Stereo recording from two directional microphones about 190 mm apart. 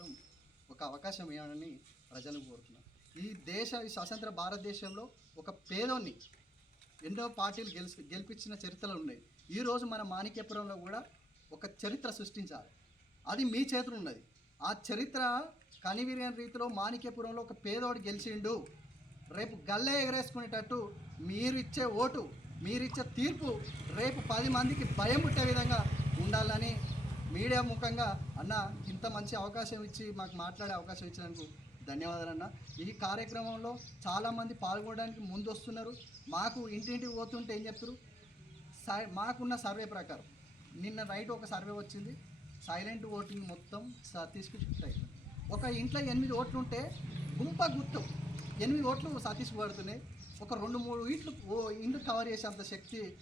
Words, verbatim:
ఒక అవకాశం ఇవ్వాలని ప్రజలను కోరుతున్నాను. ఈ దేశ ఈ స్వతంత్ర భారతదేశంలో ఒక పేదోన్ని ఎన్నో పార్టీలు గెలిచి గెలిపించిన చరిత్రలు ఉన్నాయి. ఈరోజు మన మాణిక్యపురంలో కూడా ఒక చరిత్ర సృష్టించాలి. అది మీ చేతులు ఉన్నది. ఆ చరిత్ర కనివిరిగిన రీతిలో మాణిక్యపురంలో ఒక పేదోడు గెలిచిండు, రేపు గల్లే ఎగరేసుకునేటట్టు మీరు ఇచ్చే ఓటు, మీరిచ్చే తీర్పు రేపు పది మందికి భయం పుట్టే విధంగా ఉండాలని మీడియా ముఖంగా అన్న ఇంత మంచి అవకాశం ఇచ్చి మాకు మాట్లాడే అవకాశం ఇచ్చినందుకు ధన్యవాదాలు అన్న. ఈ కార్యక్రమంలో చాలామంది పాల్గొనడానికి ముందు వస్తున్నారు. మాకు ఇంటింటికి పోతుంటే ఏం చెప్తారు, మాకున్న సర్వే ప్రకారం నిన్న రైట్ ఒక సర్వే వచ్చింది, సైలెంట్ ఓటింగ్ మొత్తం సతీష్కి షిఫ్ట్ అవుతుంది. ఒక ఇంట్లో ఎనిమిది ఓట్లు ఉంటే గుంప గుర్తు ఎనిమిది ఓట్లు సతీష్కి పడుతున్నాయి. ఒక రెండు మూడు ఇంట్లు ఇండ్లు కవర్ చేసేంత శక్తి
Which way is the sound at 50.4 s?
15° left (ahead or behind).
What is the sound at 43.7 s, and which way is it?
A man's voice, 15° left (ahead or behind).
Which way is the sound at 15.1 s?
15° left (ahead or behind).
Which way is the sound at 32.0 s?
5° left (ahead or behind).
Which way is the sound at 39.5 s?
15° left (ahead or behind).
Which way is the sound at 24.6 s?
15° left (ahead or behind).